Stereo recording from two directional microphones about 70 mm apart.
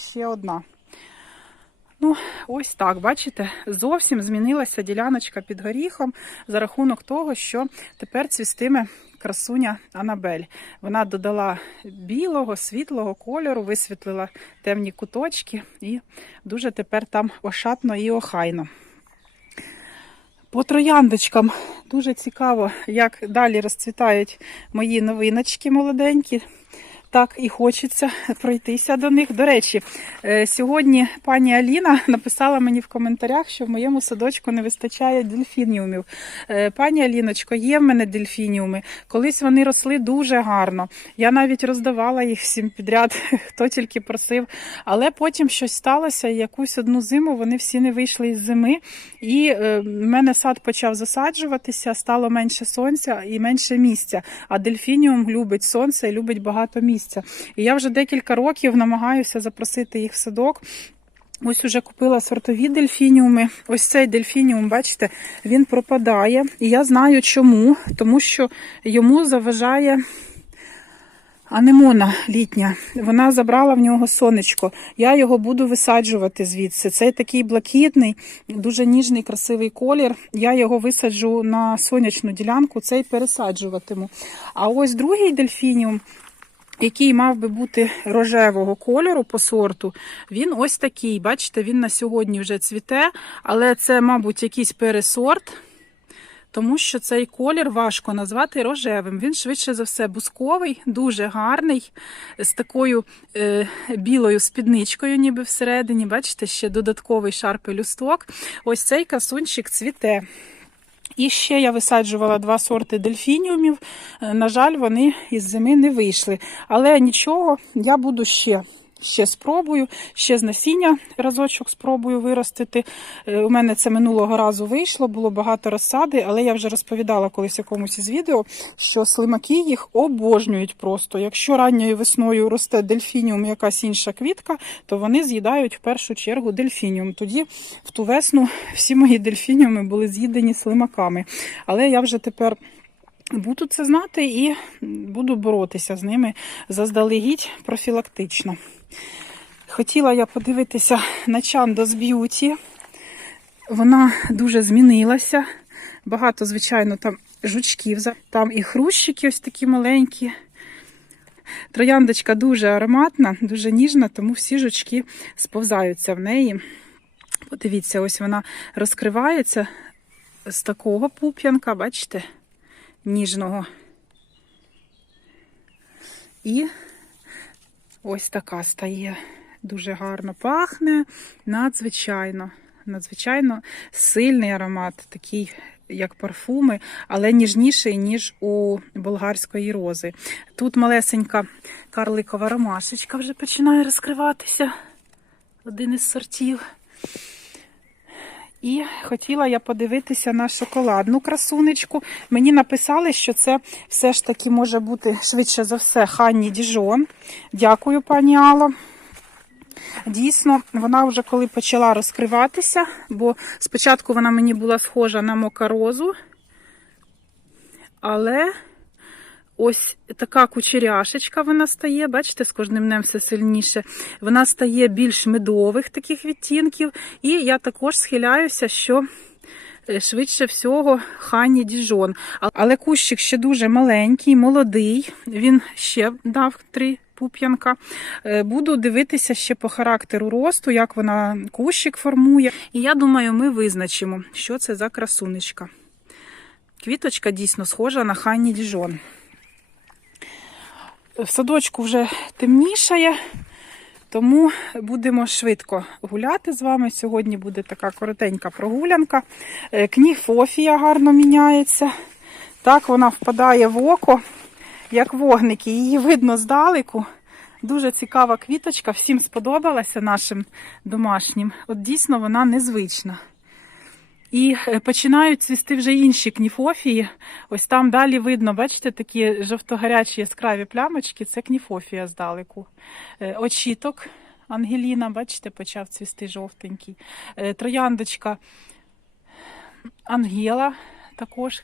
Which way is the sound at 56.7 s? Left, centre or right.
Left.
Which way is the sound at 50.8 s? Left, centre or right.
Right.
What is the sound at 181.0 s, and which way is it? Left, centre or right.
Speech, right.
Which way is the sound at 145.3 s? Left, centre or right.
Centre.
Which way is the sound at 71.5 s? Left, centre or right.
Right.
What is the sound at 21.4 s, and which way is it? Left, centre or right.
Speech, left.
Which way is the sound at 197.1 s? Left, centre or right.
Centre.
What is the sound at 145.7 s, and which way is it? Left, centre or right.
Speech, centre.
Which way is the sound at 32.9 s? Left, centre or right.
Right.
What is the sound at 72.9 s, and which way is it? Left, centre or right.
A woman's voice, right.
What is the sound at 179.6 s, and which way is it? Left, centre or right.
Speech, right.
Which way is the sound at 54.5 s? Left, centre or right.
Right.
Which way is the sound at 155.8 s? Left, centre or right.
Right.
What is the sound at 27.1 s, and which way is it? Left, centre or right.
Speech, left.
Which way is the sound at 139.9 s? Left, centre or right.
Left.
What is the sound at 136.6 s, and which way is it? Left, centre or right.
Speech, right.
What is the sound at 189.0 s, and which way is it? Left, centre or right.
Speech, centre.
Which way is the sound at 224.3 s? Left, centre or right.
Right.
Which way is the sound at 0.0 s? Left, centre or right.
Right.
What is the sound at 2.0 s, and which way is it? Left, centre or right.
A woman's voice, centre.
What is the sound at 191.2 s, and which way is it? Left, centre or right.
Speech, right.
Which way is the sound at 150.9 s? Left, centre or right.
Centre.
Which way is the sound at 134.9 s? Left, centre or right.
Centre.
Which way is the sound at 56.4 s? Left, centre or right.
Left.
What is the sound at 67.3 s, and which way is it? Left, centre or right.
Speech, right.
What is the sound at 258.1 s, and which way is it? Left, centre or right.
Speech, right.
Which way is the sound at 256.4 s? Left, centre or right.
Left.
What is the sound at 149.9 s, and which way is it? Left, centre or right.
Speech, right.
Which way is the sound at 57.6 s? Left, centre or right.
Centre.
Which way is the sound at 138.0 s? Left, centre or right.
Right.